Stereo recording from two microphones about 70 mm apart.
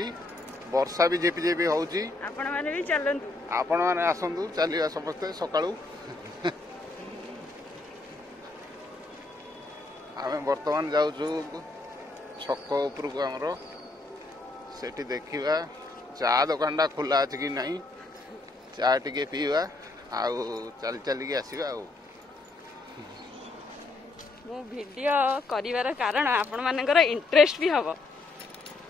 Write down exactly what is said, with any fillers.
वर्षा भी झेपी झेपी होउची आपण माने भी चलंतु आपण माने आसंतु चलिया समस्त सकाळू आमे वर्तमान जाउछु छक ऊपर को हमरो सेठी देखिबा चा दुकानटा खुला अछि कि नहीं चा टिके पीवा आउ चल चल के आसीबा आउ मो वीडियो करिवार कारण आपण मानकर इंटरेस्ट भी हबो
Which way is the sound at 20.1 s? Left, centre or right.
Right.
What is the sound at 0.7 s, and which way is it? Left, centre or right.
Speech, right.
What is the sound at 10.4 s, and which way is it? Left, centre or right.
Speech, right.